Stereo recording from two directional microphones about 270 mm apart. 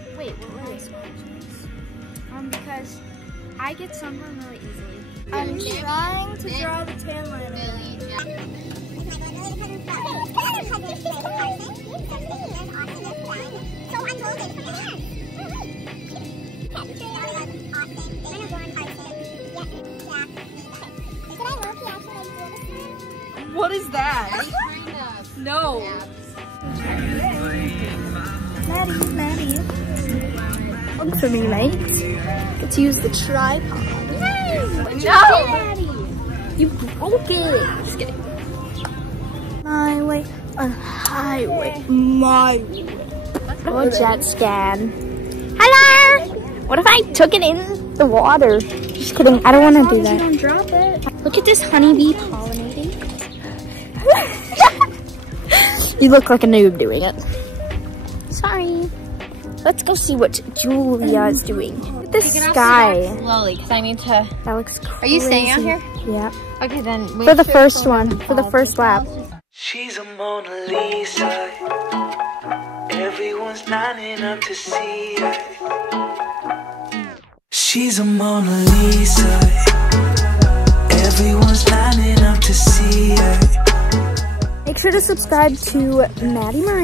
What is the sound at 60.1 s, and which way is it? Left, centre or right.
A woman's voice, centre.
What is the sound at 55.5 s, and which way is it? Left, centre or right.
Speech, centre.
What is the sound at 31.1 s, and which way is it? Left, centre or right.
Speech, centre.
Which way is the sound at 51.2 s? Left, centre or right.
Right.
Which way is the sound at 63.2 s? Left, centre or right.
Right.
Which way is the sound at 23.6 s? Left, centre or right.
Centre.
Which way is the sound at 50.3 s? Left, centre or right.
Left.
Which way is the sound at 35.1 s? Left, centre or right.
Centre.